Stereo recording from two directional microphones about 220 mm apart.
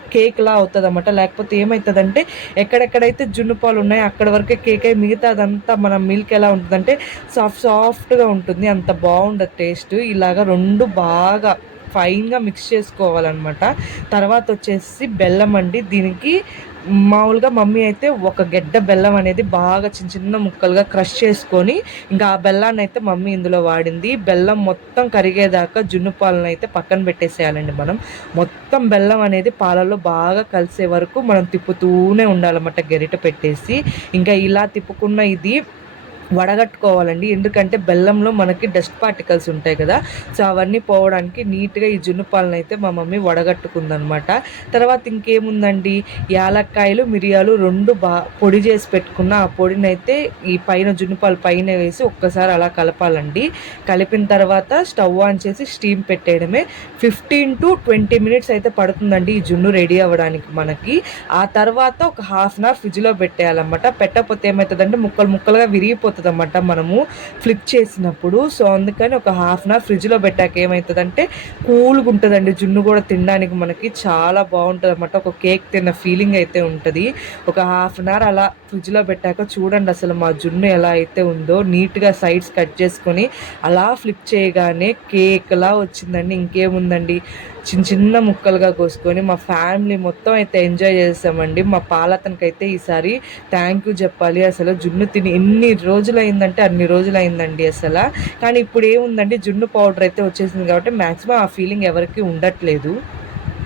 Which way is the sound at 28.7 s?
45° right (ahead or behind).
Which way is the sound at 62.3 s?
45° right (ahead or behind).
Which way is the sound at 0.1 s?
45° right (ahead or behind).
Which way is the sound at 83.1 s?
45° right (ahead or behind).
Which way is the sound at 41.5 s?
50° right (ahead or behind).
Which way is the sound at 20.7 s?
45° right (ahead or behind).